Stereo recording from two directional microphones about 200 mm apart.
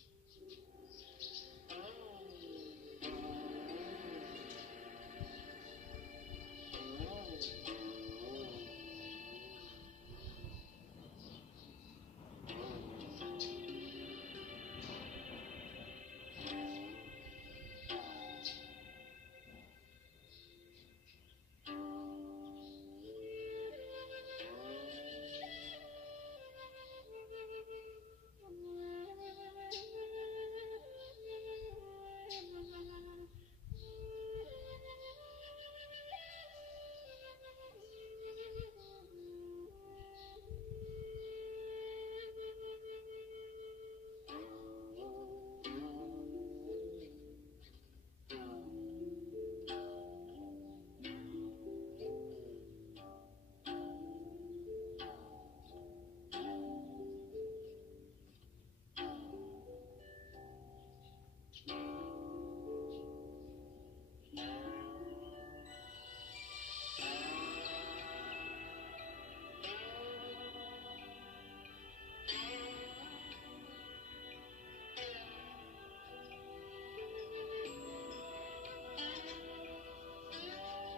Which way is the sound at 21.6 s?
35° right (ahead or behind).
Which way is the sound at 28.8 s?
35° right (ahead or behind).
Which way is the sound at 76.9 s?
40° right (ahead or behind).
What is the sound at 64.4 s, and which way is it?
Music, 35° right (ahead or behind).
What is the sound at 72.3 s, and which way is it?
Music, 40° right (ahead or behind).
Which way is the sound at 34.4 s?
35° right (ahead or behind).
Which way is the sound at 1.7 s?
40° right (ahead or behind).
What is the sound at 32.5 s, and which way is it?
Music, 40° right (ahead or behind).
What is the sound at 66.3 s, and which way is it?
Music, 40° right (ahead or behind).